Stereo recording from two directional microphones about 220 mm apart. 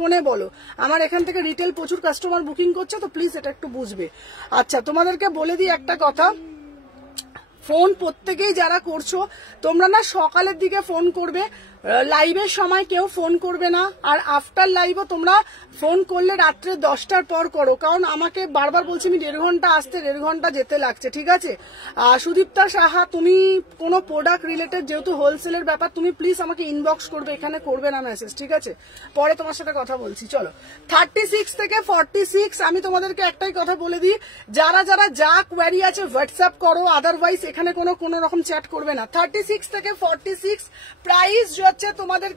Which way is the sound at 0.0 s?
20° right (ahead or behind).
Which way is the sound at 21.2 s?
15° right (ahead or behind).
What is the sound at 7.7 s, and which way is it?
Speech, 20° right (ahead or behind).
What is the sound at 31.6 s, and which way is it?
Speech, 15° right (ahead or behind).